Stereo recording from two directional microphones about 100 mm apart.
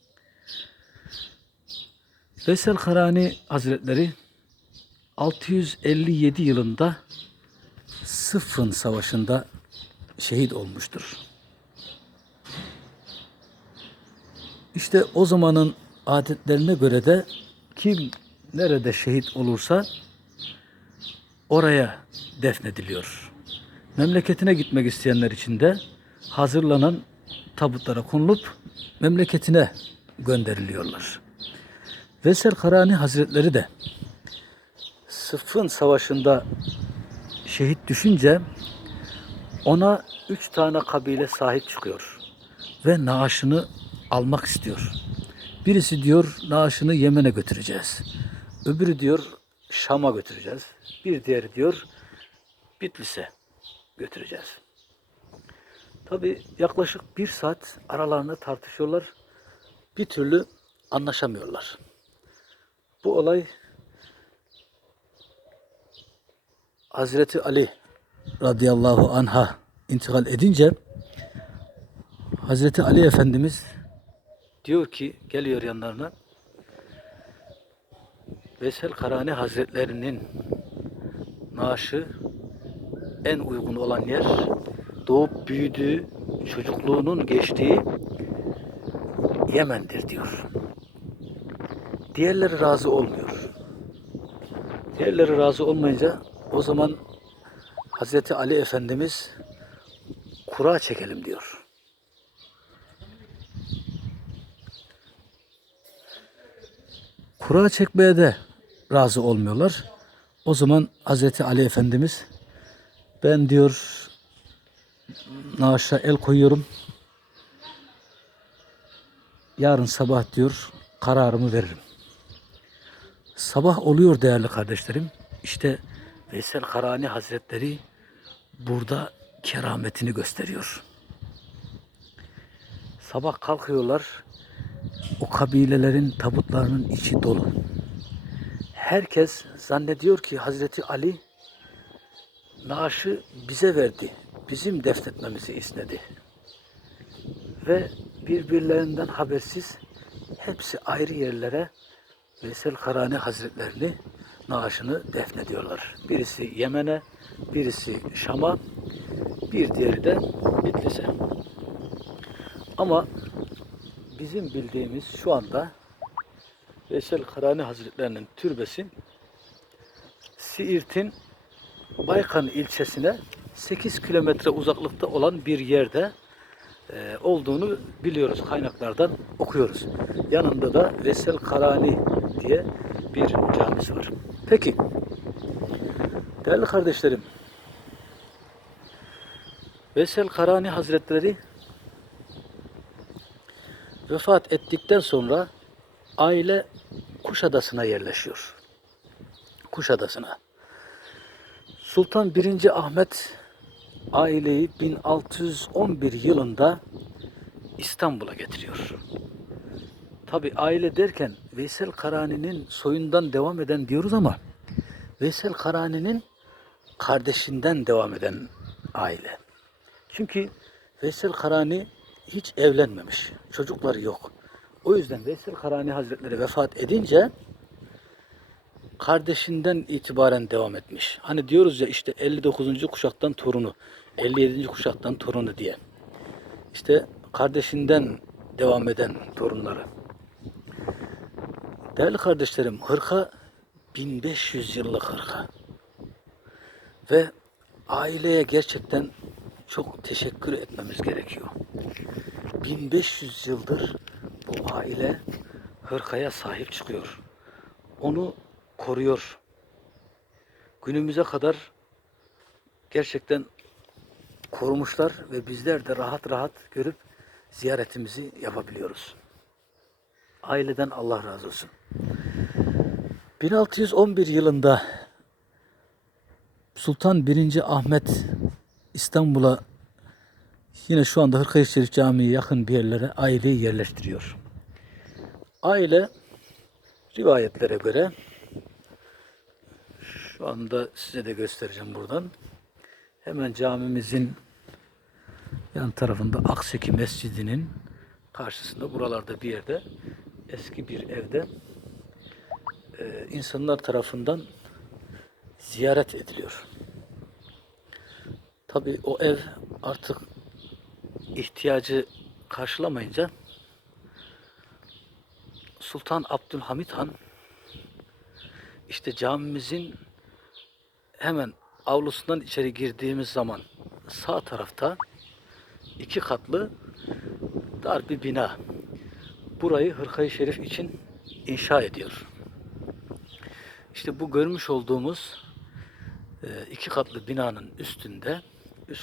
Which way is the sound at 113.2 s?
40° right (ahead or behind).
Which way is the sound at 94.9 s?
10° right (ahead or behind).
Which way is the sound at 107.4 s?
25° right (ahead or behind).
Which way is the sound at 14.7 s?
30° right (ahead or behind).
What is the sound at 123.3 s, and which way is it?
Speech, 35° right (ahead or behind).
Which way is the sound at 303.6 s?
50° right (ahead or behind).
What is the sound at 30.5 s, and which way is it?
Speech, 25° right (ahead or behind).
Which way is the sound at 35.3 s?
40° right (ahead or behind).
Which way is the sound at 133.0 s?
10° right (ahead or behind).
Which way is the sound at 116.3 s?
45° right (ahead or behind).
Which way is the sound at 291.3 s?
30° right (ahead or behind).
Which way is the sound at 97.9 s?
35° right (ahead or behind).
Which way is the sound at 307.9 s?
50° right (ahead or behind).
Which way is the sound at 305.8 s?
55° right (ahead or behind).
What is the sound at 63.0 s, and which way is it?
Speech, 30° right (ahead or behind).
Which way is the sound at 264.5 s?
25° right (ahead or behind).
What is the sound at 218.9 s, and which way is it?
Speech, 25° right (ahead or behind).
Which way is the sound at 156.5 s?
10° right (ahead or behind).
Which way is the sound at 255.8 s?
5° right (ahead or behind).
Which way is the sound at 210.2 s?
10° right (ahead or behind).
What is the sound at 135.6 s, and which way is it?
Speech, 20° right (ahead or behind).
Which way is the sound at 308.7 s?
50° right (ahead or behind).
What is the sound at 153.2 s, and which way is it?
Speech, 35° right (ahead or behind).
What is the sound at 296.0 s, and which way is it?
Speech, 20° right (ahead or behind).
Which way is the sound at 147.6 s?
20° right (ahead or behind).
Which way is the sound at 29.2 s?
40° right (ahead or behind).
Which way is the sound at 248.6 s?
50° right (ahead or behind).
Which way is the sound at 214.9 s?
35° right (ahead or behind).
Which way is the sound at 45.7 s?
25° right (ahead or behind).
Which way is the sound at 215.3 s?
45° right (ahead or behind).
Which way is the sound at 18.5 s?
15° right (ahead or behind).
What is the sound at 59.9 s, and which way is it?
Speech, 50° right (ahead or behind).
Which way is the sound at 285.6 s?
45° right (ahead or behind).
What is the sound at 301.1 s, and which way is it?
Speech, 15° right (ahead or behind).